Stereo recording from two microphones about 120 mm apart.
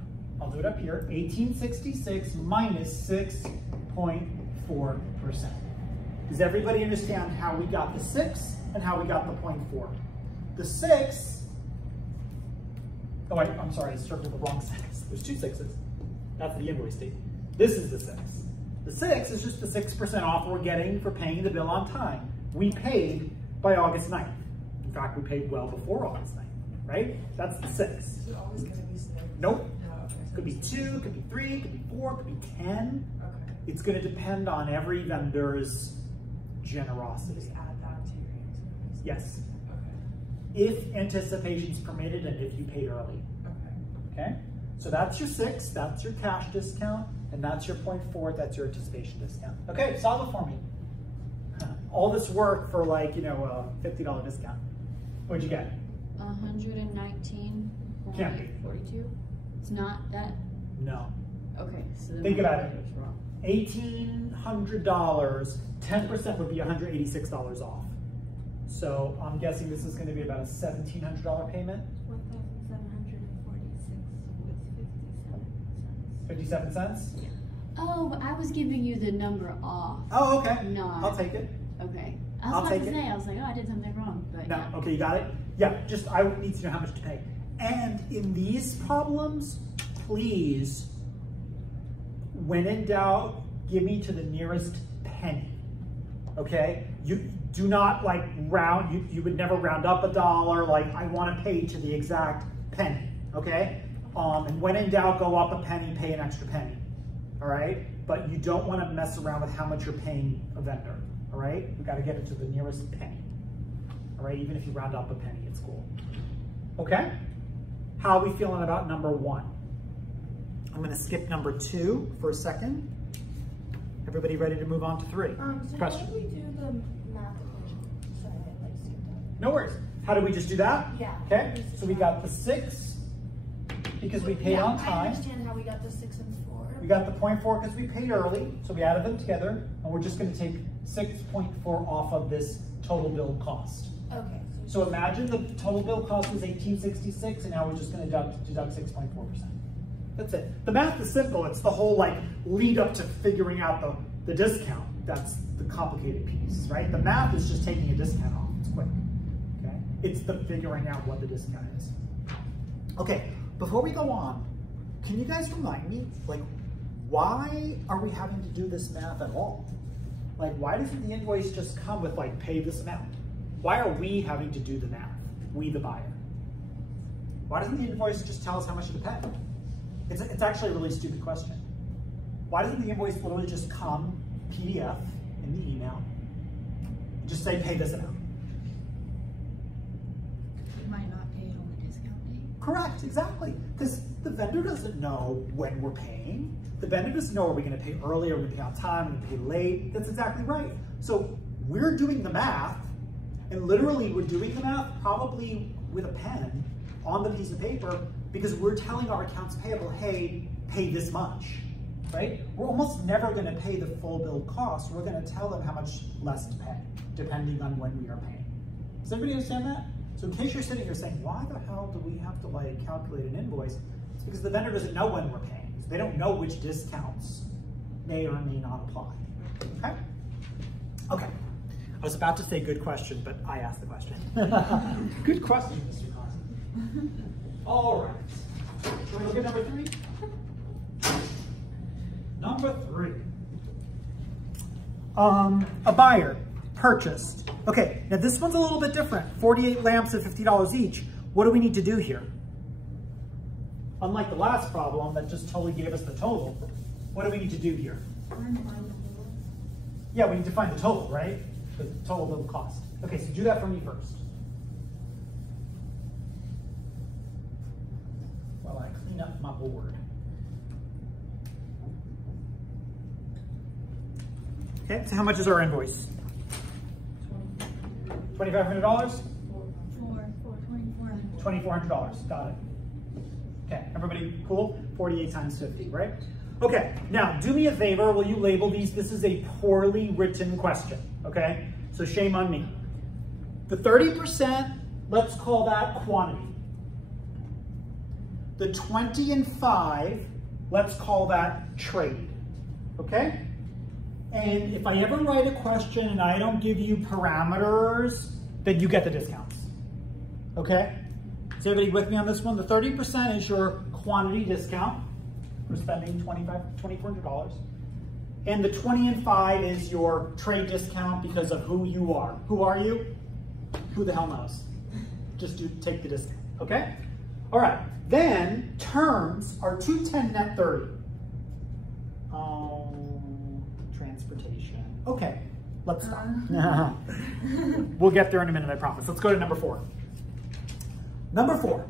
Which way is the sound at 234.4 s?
45° right (ahead or behind).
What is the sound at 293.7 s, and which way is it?
A man's voice, 15° right (ahead or behind).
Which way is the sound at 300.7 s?
10° left (ahead or behind).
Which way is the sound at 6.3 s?
25° right (ahead or behind).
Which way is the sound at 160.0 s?
30° right (ahead or behind).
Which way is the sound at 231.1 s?
20° left (ahead or behind).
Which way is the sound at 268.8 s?
35° right (ahead or behind).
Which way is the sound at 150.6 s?
15° right (ahead or behind).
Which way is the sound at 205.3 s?
25° left (ahead or behind).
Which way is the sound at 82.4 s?
30° right (ahead or behind).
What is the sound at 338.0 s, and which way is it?
Speech, 10° right (ahead or behind).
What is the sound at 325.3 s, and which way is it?
A man's voice, 40° left (ahead or behind).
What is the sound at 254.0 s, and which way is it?
A man's voice, 10° right (ahead or behind).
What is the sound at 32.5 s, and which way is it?
A woman's voice, 20° left (ahead or behind).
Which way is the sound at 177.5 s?
30° left (ahead or behind).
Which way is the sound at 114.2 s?
15° right (ahead or behind).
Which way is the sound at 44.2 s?
15° left (ahead or behind).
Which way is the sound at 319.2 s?
25° left (ahead or behind).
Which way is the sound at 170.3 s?
35° right (ahead or behind).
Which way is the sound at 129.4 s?
15° right (ahead or behind).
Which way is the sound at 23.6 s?
15° left (ahead or behind).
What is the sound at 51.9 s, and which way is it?
A man's voice, 15° right (ahead or behind).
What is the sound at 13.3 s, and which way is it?
A woman's voice, 5° right (ahead or behind).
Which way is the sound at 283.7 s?
10° right (ahead or behind).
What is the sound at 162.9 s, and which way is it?
A woman's voice, 30° right (ahead or behind).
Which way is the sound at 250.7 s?
20° right (ahead or behind).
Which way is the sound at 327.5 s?
5° left (ahead or behind).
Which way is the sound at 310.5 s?
40° left (ahead or behind).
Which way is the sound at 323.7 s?
35° left (ahead or behind).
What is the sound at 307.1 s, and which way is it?
A woman's voice, 35° right (ahead or behind).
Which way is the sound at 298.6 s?
35° left (ahead or behind).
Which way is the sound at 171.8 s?
5° right (ahead or behind).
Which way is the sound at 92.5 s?
25° right (ahead or behind).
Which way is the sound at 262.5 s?
Centre (ahead or behind).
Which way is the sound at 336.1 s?
35° right (ahead or behind).